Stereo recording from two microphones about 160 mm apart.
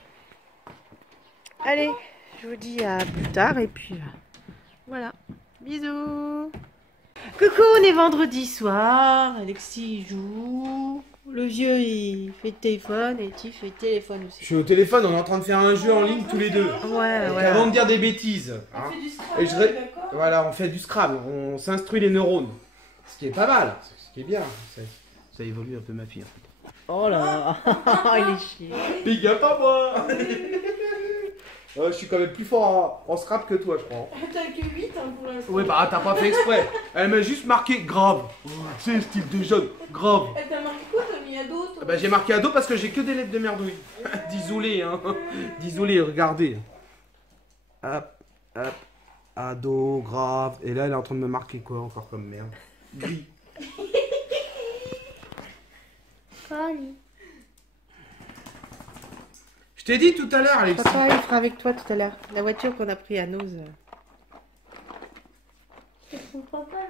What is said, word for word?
Allez, je vous dis à plus tard et puis voilà. Bisous. Coucou, on est vendredi soir. Alexis joue. Le vieux il fait le téléphone et Tiff fait le téléphone aussi. Je suis au téléphone, on est en train de faire un jeu en ligne tous les deux. Ouais, ouais. Avant de dire des bêtises. Hein. On fait du Scrabble, et je... d'accord. Voilà, on fait du Scrabble, on s'instruit les neurones. Ce qui est pas mal, ce qui est bien. Ça, ça évolue un peu ma fille en fait. Oh là, il est chier. Big up à moi. euh, Je suis quand même plus fort en, en Scrabble que toi, je crois. T'as que huit hein, pour l'instant. Oui, bah t'as pas fait exprès. Elle m'a juste marqué grave. Oh, tu sais, style de jeune, grave. Elle t'a marqué quoi? T'as mis ado toi? Bah j'ai marqué ado parce que j'ai que des lettres de merdouille. Désolé, hein. Désolé, regardez. Hop, hop. Ado, grave. Et là, elle est en train de me marquer quoi encore comme merde? Gris. Je t'ai dit tout à l'heure, Alexis. Papa, il fera avec toi tout à l'heure. La voiture qu'on a pris à Noz. C'est pour papa.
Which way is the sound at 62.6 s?
50° right (ahead or behind).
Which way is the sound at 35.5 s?
10° right (ahead or behind).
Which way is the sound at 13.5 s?
35° right (ahead or behind).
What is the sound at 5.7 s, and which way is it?
Speech, centre (ahead or behind).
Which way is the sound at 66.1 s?
5° right (ahead or behind).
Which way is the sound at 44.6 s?
5° right (ahead or behind).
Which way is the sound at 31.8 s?
35° right (ahead or behind).